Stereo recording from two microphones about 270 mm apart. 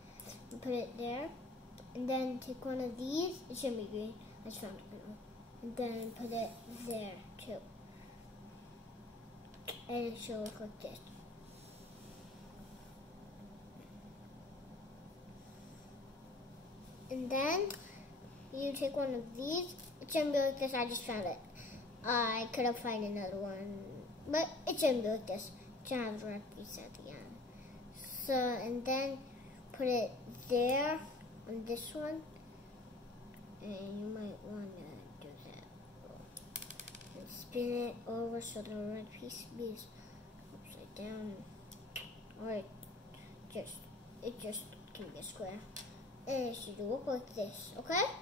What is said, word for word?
and put it there. And then take one of these. It shouldn't be green. I just found it. And then put it there too. And it should look like this. And then you take one of these. It shouldn't be like this. I just found it. I could have found another one, but it shouldn't be like this. It should have a red piece at the end. So, and then put it there on this one. And you might want to do that. And spin it over so the red piece is upside down. Or it just, it just can be a square. And it should look like this, okay?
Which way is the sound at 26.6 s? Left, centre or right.
Left.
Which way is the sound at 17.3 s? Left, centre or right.
Left.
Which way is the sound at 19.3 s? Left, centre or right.
Left.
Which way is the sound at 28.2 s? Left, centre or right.
Left.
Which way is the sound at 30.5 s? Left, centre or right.
Left.